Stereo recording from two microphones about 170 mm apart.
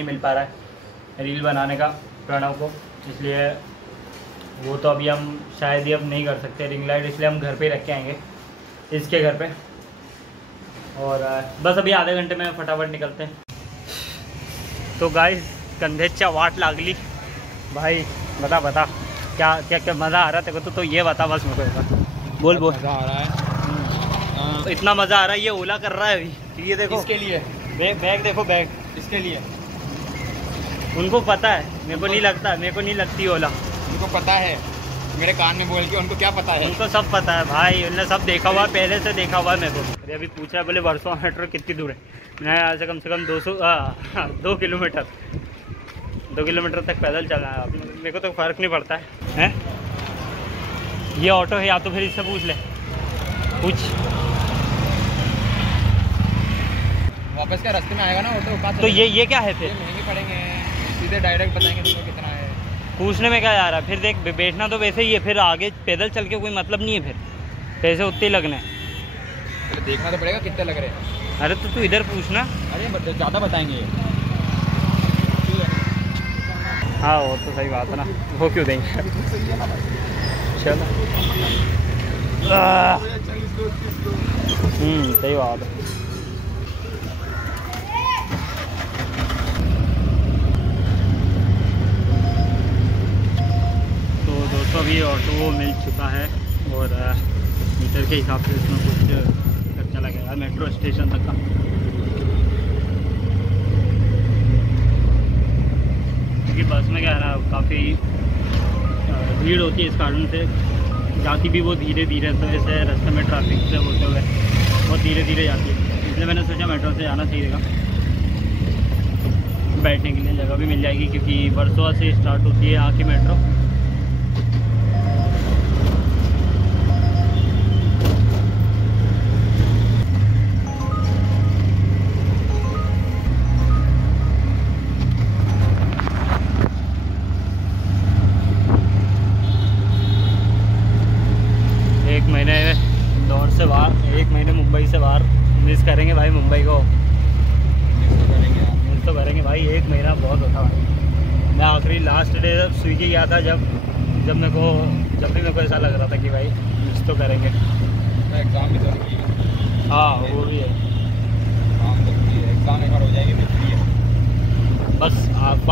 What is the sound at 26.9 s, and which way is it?
Speech, 40° right (ahead or behind).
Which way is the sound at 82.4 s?
15° right (ahead or behind).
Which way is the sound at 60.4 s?
60° right (ahead or behind).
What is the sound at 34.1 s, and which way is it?
Speech, 45° right (ahead or behind).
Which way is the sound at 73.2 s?
40° right (ahead or behind).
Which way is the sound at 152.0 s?
65° left (ahead or behind).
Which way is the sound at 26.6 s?
20° right (ahead or behind).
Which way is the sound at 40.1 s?
15° left (ahead or behind).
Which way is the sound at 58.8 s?
Centre (ahead or behind).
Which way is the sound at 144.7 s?
40° left (ahead or behind).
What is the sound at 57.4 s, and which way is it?
Speech, 60° right (ahead or behind).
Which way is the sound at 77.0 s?
20° right (ahead or behind).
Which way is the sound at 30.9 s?
5° right (ahead or behind).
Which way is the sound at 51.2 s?
Centre (ahead or behind).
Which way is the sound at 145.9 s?
60° left (ahead or behind).